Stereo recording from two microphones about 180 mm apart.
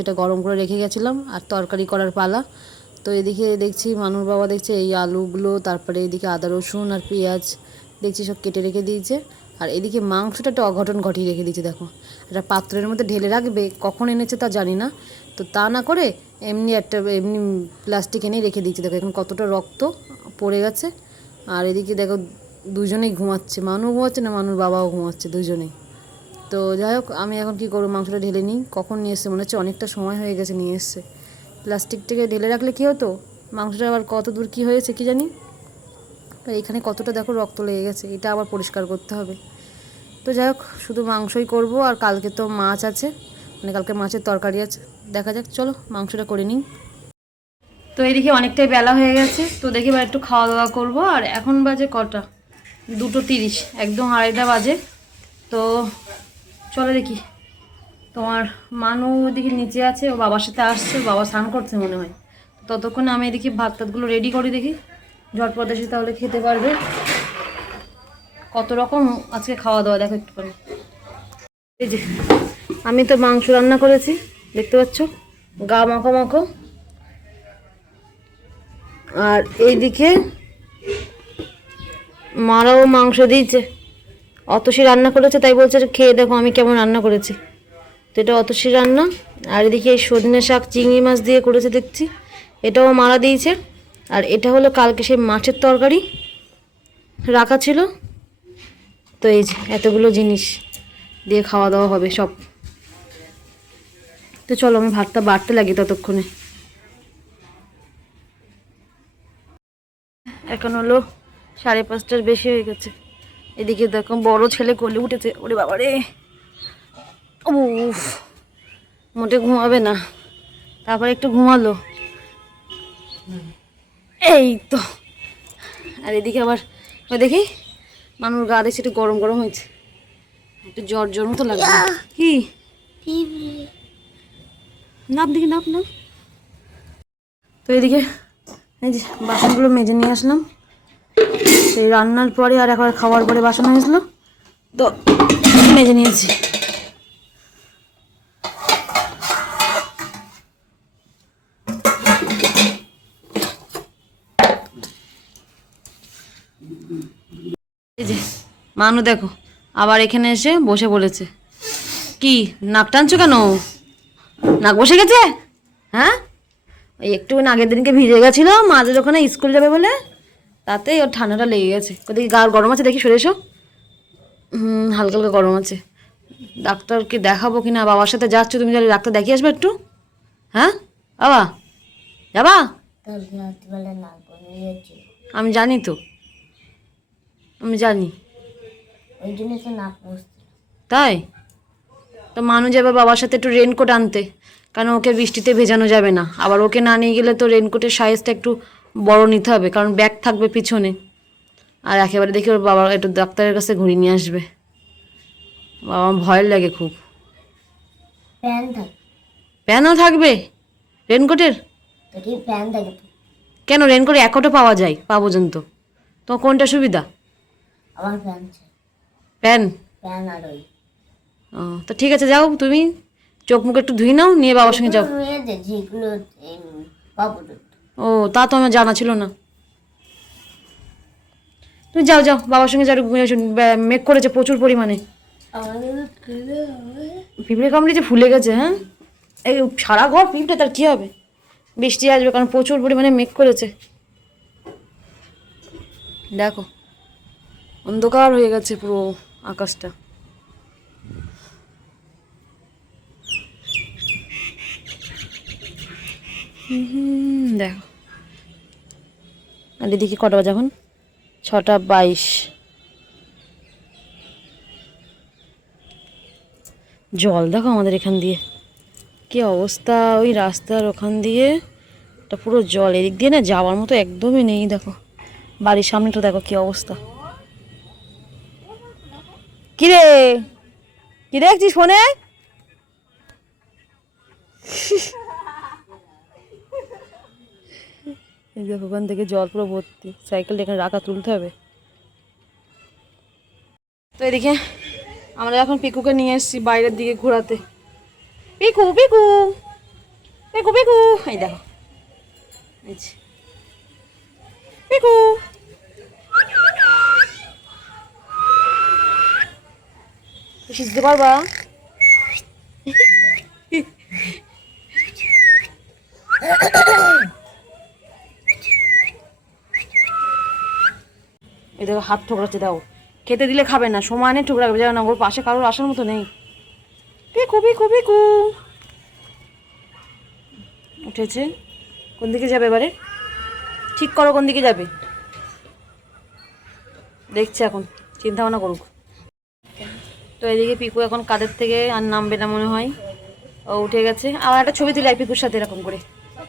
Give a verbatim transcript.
এটা গরম করে রেখে গেছিলাম আর তরকারি করার পালা। তো এদিকে দেখছি মানুর বাবা দেখছে এই আলুগুলো, তারপরে এদিকে আদা রসুন আর পেঁয়াজ দেখছি সব কেটে রেখে দিয়েছে। আর এদিকে মাংসটা একটা অঘটন ঘটিয়ে রেখে দিয়েছে, দেখো একটা পাত্রের মধ্যে ঢেলে রাখবে, কখন এনেছে তা জানি না, তো তা না করে এমনি একটা এমনি প্লাস্টিক এনে রেখে দিয়েছে। দেখো এখন কতটা রক্ত পড়ে গেছে। আর এদিকে দেখো দুজনেই ঘুমাচ্ছে, মানু ঘুমাচ্ছে না মানুর বাবাও ঘুমাচ্ছে, দুজনেই। তো যাই হোক আমি এখন কী করবো, মাংসটা ঢেলে নিই। কখন নিয়ে এসছে মনে হচ্ছে অনেকটা সময় হয়ে গেছে নিয়ে এসছে। প্লাস্টিক থেকে ঢেলে রাখলে কী হতো, মাংসটা আবার কত দূর কী হয়েছে কী জানি। এইখানে কতটা দেখো রক্ত লেগে গেছে, এটা আবার পরিষ্কার করতে হবে। তো যাই হোক শুধু মাংসই করব, আর কালকে তো মাছ আছে, মানে কালকে মাছের তরকারি আছে, দেখা যাক, চলো মাংসটা করে নিই। তো এইদিকে অনেকটাই বেলা হয়ে গেছে, তো দেখি এবার একটু খাওয়া দাওয়া করবো। আর এখন বাজে কটা, দুটো তিরিশ, একদম আড়াইটা বাজে। তো চলো দেখি, তোমার মানু ওদিকে নিচে আছে, ও বাবার সাথে আসছে, বাবা স্নান করছে মনে হয়। ততক্ষণে আমি এদিকে ভাত টাতগুলো রেডি করি, দেখি ঝটপট এসে তাহলে খেতে পারবে। কত রকম আজকে খাওয়া দাওয়া দেখো একটু করে। এই যে আমি তো মাংস রান্না করেছি, দেখতে পাচ্ছ গা মাখো মাখো। আর এইদিকে মারাও মাংস দিয়েছে, অতসী রান্না করেছে, তাই বলছে খেয়ে দেখো আমি কেমন রান্না করেছি। তো এটা অতসী রান্না। আর এদিকে এই সজনে শাক চিংড়ি মাছ দিয়ে করেছে দেখছি, এটাও মারা দিয়েছে। আর এটা হলো কালকে সেই মাছের তরকারি রাখা ছিল। তো এই যে এতগুলো জিনিস দিয়ে খাওয়া দাওয়া হবে সব। তো চলো আমি ভাতটা বাড়তে লাগি ততক্ষণে। এখন হলো সাড়ে পাঁচটার বেশি হয়ে গেছে। এদিকে দেখো বড় ছেলে কোলে উঠেছে, ওরে বাবা রে, ও মোটে ঘুমাবে না, তারপরে একটু ঘুমালো, এই তো। আর এদিকে আবার দেখি মানুষ গা দেখছে একটু গরম গরম হয়েছে, একটু জ্বর জ্বর মতো লাগবে। কি নাপ দেখি নাপ নাপ। তো এদিকে এই যে বাসনগুলো মেজে নিয়ে আসলাম, সেই রান্নার পরে আর একবার খাওয়ার পরে বাসন হয়েছিল, তো মেজে নিয়েছি। এই যে মানু দেখো আবার এখানে এসে বসে পড়েছে। কি নাক টানছো কেন, নাক বসে গেছে? হ্যাঁ ওই একটু আগের দিনকে ভিজে গেছিল মাঝে ওখানে স্কুল যাবে বলে, তাতে ওর ঠান্ডাটা লেগে গেছে। দেখি গা গরম আছে, দেখি সরে এসো। হুম হালকা হালকা গরম আছে। ডাক্তারকে দেখাবো কি না, বাবার সাথে যাচ্ছ তুমি, তাহলে ডাক্তার দেখিয়ে আসবে একটু। হ্যাঁ বাবা যাবা? আমি জানি তো, আমি জানি, ওই জন্য তো না পড়ছি। তাই তো মানু যাবে বাবার সাথে একটু রেনকোট আনতে, কারণ ওকে বৃষ্টিতে ভেজানো যাবে না। আবার ওকে না নিয়ে গেলে তো রেনকোটের সাইজটা একটু বড় নিতে হবে, কারণ ব্যাগ থাকবে পিছনে। আর একেবারে দেখি ওর বাবা একটু ডাক্তারের কাছে ঘুরিয়ে নিয়ে আসবে। বাবা ভয় লাগে খুব। প্যান থাকবে, প্যানও থাকবে রেনকোটের? প্যান থাকে কেন? রেনকোট একটো পাওয়া যায় পা পর্যন্ত, তো কোনটা সুবিধা? আমার প্যান প্যান প্যান আর ওই। ও তো ঠিক আছে, যাও তুমি চোখ মুখ একটু ধুই নাও, নিয়ে বাবার সঙ্গে যাও। ও তা তো আমার জানা ছিল না। তুমি যাও যাও বাবার সঙ্গে যাও, মেঘ করেছে প্রচুর পরিমাণে। পিঁপড়ে কামড়েছে, ফুলে গেছে। হ্যাঁ এই সারা ঘর পিঁপড়ে, তার কী হবে? বৃষ্টি আসবে কারণ প্রচুর পরিমাণে মেঘ করেছে। দেখো অন্ধকার হয়ে গেছে পুরো আকাশটা। দেখো আর এদিকে কটা বাজে এখন? ছটা বাইশ। জল দেখো আমাদের এখান দিয়ে কি অবস্থা, ওই রাস্তার ওখান দিয়ে এটা পুরো জল, এদিক দিয়ে না যাওয়ার মতো একদমই নেই। দেখো বাড়ির সামনেটা দেখো কি অবস্থা। কিরে কি দেখছিস ফোনে? এই দেখো ওখান থেকে জল পুরো ভর্তি, সাইকেলটা এখানে রাখা, তুলতে হবে। তো এদিকে আমরা এখন পিকুকে নিয়ে এসেছি বাইরের দিকে ঘোরাতে। পিকু পিকু পিকু পিকু এই দেখো পিকু। শিখতে পারবা? এই দেখো হাত ঠোকরাচ্ছে, দাও খেতে দিলে খাবে না, সমানে ঠোকরাবে, জানো না ওর পাশে কারোর আসার মতো নেই। পিকু পিকু পিকু উঠেছে। কোন দিকে যাবে এবারে? ঠিক করো কোন দিকে যাবে, দেখছে এখন, চিন্তা ভাবনা করুক। তো এদিকে পিকু এখন কাদের থেকে আর নামবে না মনে হয়, ও উঠে গেছে। আমার একটা ছবি তুলে পিকুর সাথে এরকম করে,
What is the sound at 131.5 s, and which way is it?
A child's voice, 25° left (ahead or behind).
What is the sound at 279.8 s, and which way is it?
Speech, 10° right (ahead or behind).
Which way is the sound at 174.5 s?
5° left (ahead or behind).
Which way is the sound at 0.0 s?
25° right (ahead or behind).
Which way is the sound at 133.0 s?
30° left (ahead or behind).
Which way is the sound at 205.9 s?
Centre (ahead or behind).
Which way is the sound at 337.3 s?
10° left (ahead or behind).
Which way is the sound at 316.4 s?
20° left (ahead or behind).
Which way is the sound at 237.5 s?
5° left (ahead or behind).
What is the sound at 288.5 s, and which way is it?
Speech, 10° right (ahead or behind).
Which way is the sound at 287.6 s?
20° right (ahead or behind).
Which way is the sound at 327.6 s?
10° left (ahead or behind).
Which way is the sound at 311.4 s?
20° left (ahead or behind).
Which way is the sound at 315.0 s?
20° left (ahead or behind).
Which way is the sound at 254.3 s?
25° right (ahead or behind).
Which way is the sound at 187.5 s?
5° left (ahead or behind).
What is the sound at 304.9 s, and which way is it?
Speech, centre (ahead or behind).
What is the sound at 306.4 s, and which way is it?
Whistling, centre (ahead or behind).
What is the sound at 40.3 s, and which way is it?
Speech, 15° right (ahead or behind).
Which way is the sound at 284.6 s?
15° right (ahead or behind).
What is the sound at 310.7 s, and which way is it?
Speech, 20° left (ahead or behind).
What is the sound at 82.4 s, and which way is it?
Speech, 5° left (ahead or behind).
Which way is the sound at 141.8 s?
15° left (ahead or behind).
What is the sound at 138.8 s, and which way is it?
Speech, 15° left (ahead or behind).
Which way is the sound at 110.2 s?
10° left (ahead or behind).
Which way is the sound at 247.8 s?
Centre (ahead or behind).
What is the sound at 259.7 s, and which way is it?
Speech, 15° left (ahead or behind).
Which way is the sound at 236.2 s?
5° left (ahead or behind).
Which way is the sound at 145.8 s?
25° left (ahead or behind).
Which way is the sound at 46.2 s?
25° right (ahead or behind).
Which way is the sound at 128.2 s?
5° right (ahead or behind).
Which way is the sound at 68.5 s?
5° left (ahead or behind).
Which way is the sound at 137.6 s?
10° left (ahead or behind).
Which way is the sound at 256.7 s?
5° left (ahead or behind).